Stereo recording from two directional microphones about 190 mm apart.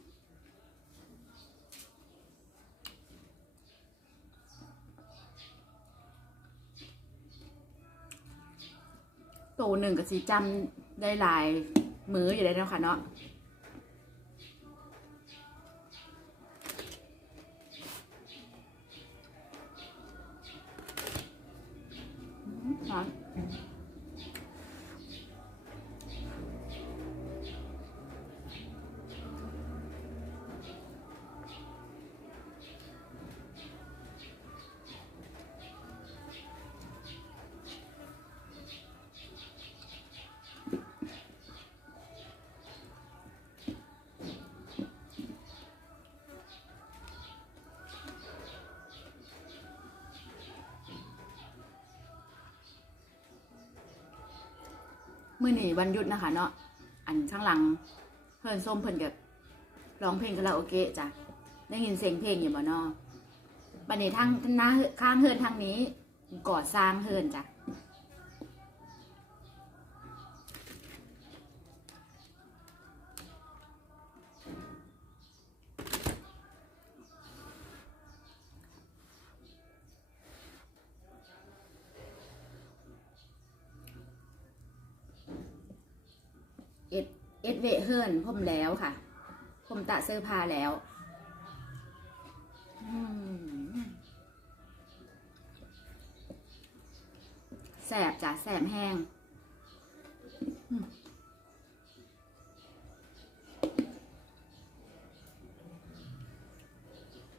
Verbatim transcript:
ตัวหนึ่งกับสีจำได้หลายมืออยู่ได้แล้วค่ะเนาะร้อนมื้อนี้วันหยุดนะคะเนาะอันข้างหลังเพิ่นส้มเพิ่นกับร้องเพลงคาราโอเกะจ้ะได้ยินเสียงเพลงอยู่บ่เนาะบัดนี้ทางหน้าข้างเฮือนทางนี้ก่อสร้างเฮือนจ้ะเอ็ดเอ็ดเวเฮิร์นผมแล้วค่ะผมตะเสื้อผ้าแล้วแสบจ้ะแสบแห้ง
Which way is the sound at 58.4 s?
10° left (ahead or behind).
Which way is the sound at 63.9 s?
15° left (ahead or behind).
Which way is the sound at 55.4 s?
15° left (ahead or behind).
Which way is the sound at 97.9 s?
15° left (ahead or behind).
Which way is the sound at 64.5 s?
15° left (ahead or behind).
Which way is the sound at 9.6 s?
15° left (ahead or behind).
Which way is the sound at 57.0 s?
10° left (ahead or behind).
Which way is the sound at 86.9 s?
15° left (ahead or behind).